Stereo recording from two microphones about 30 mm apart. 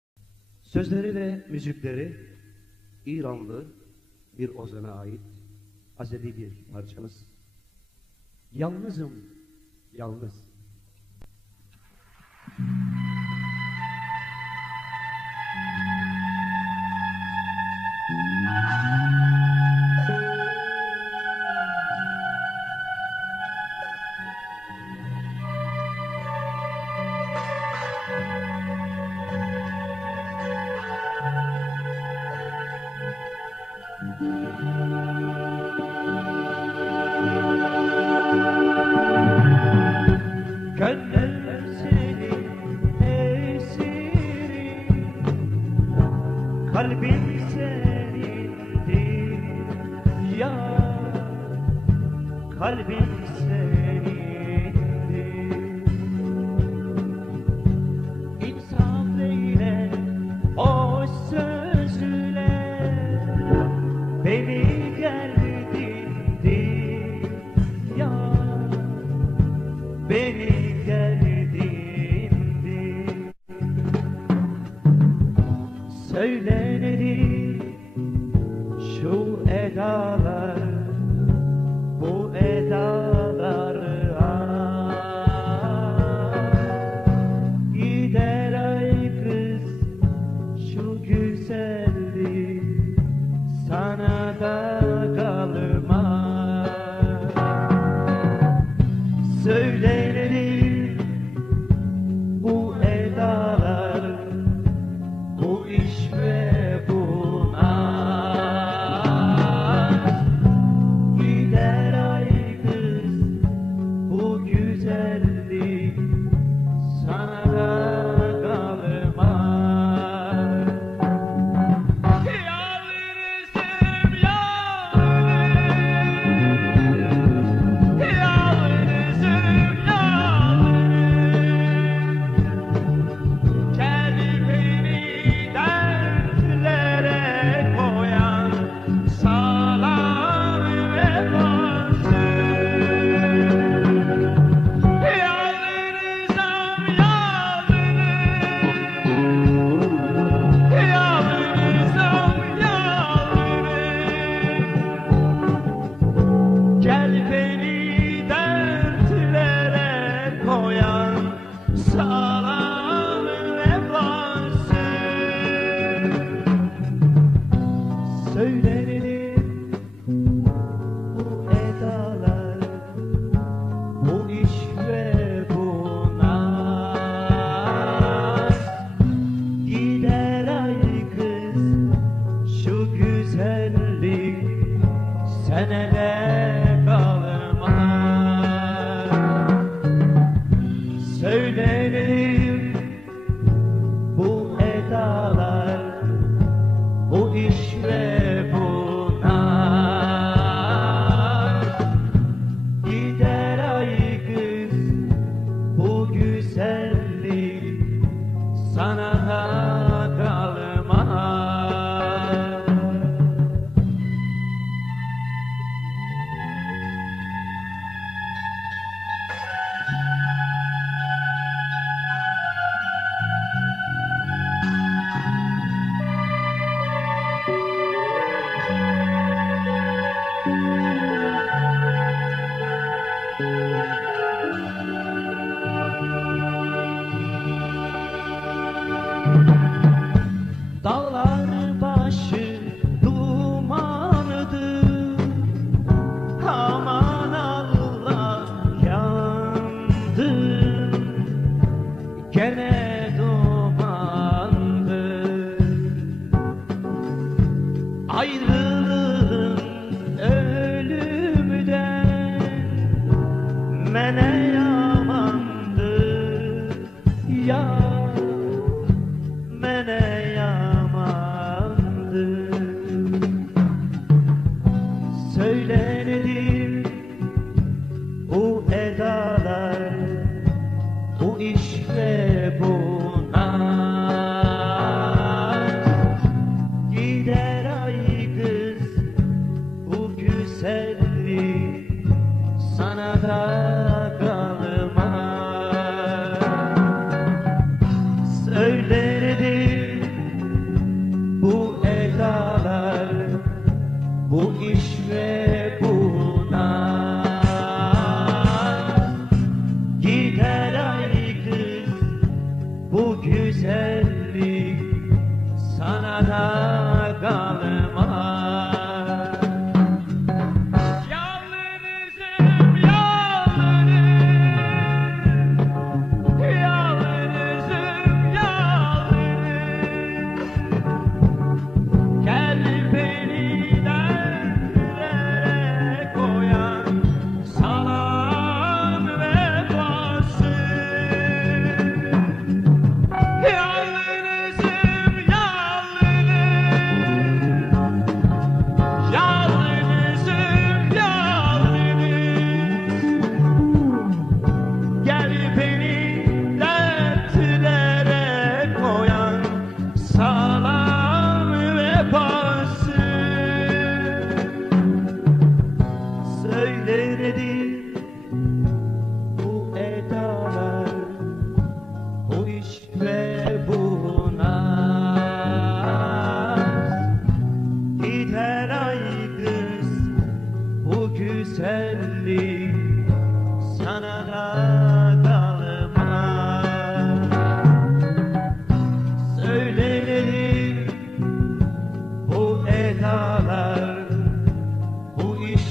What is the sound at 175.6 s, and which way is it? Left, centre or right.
Music, right.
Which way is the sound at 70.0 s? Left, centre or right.
Centre.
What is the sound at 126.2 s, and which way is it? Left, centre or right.
Music, centre.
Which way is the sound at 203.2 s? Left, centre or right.
Centre.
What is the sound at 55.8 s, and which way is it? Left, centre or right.
Music, centre.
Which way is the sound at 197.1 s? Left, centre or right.
Centre.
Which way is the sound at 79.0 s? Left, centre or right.
Right.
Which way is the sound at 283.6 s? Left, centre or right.
Centre.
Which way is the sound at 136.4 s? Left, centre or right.
Centre.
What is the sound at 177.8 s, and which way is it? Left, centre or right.
Music, right.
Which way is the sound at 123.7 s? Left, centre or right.
Centre.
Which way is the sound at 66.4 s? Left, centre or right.
Centre.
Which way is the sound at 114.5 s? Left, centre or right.
Right.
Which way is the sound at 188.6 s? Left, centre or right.
Centre.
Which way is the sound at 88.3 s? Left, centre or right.
Right.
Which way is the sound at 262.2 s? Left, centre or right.
Centre.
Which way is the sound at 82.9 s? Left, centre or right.
Centre.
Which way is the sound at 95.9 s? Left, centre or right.
Centre.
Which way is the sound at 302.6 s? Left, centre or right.
Centre.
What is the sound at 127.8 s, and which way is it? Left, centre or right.
Music, centre.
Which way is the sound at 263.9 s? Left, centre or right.
Centre.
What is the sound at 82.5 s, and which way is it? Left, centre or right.
Music, right.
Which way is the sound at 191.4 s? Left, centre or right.
Centre.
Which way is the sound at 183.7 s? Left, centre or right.
Centre.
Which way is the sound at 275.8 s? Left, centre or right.
Centre.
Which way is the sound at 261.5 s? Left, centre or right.
Centre.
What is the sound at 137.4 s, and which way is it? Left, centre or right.
Music, centre.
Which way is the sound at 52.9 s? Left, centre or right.
Centre.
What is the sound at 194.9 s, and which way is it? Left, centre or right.
Music, right.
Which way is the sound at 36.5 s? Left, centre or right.
Centre.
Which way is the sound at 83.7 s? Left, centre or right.
Right.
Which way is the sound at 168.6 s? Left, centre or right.
Centre.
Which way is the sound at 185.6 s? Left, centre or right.
Centre.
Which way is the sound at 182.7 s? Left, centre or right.
Right.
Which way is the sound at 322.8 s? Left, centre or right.
Centre.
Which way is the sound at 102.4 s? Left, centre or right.
Centre.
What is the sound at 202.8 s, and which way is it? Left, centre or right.
Music, centre.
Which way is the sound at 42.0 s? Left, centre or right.
Centre.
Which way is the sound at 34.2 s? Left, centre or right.
Centre.